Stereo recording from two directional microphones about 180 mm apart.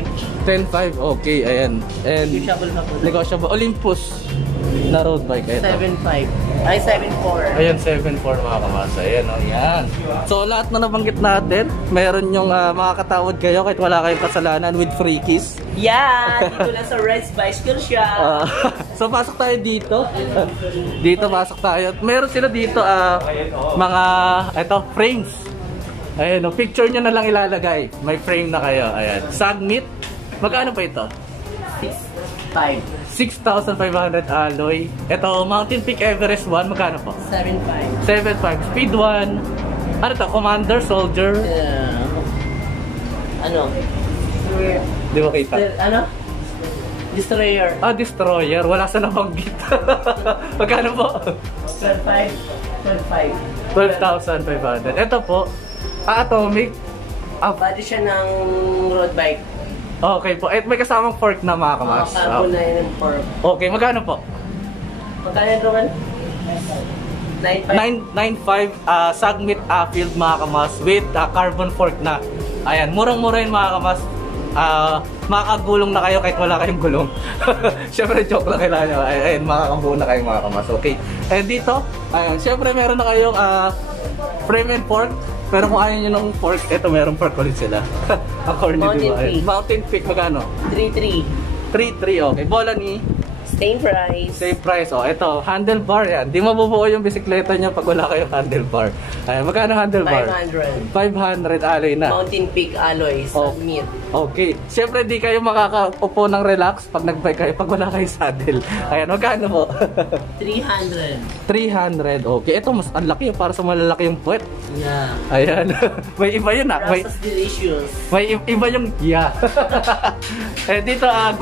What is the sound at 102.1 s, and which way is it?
Speech, 50° left (ahead or behind).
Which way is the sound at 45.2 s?
15° right (ahead or behind).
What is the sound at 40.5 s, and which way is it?
Speech, 10° right (ahead or behind).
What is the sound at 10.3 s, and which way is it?
Speech, 35° left (ahead or behind).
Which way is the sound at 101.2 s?
15° right (ahead or behind).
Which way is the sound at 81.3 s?
10° right (ahead or behind).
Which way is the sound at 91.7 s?
10° right (ahead or behind).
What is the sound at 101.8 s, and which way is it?
Speech, 5° left (ahead or behind).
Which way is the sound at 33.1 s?
10° right (ahead or behind).